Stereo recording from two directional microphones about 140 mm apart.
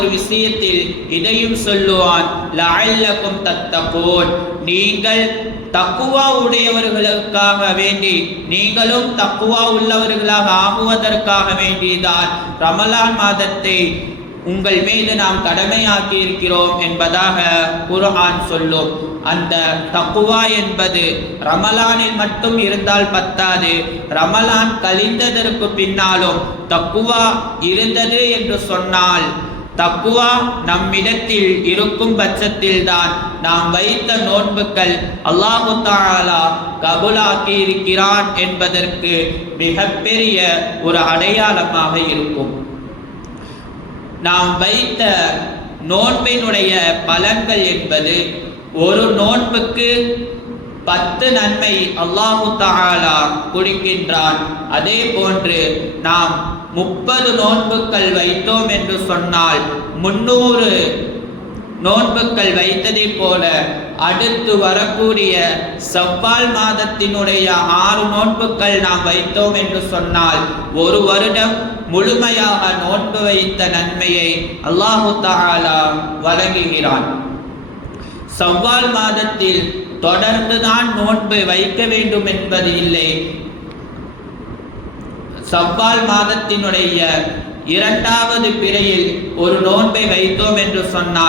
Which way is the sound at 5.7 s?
15° left (ahead or behind).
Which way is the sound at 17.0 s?
10° left (ahead or behind).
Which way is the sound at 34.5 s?
10° left (ahead or behind).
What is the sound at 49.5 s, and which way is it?
A man's voice, 10° left (ahead or behind).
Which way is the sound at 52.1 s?
10° left (ahead or behind).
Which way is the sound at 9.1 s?
20° left (ahead or behind).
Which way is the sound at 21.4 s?
20° left (ahead or behind).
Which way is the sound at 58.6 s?
10° left (ahead or behind).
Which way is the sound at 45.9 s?
10° left (ahead or behind).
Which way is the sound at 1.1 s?
15° left (ahead or behind).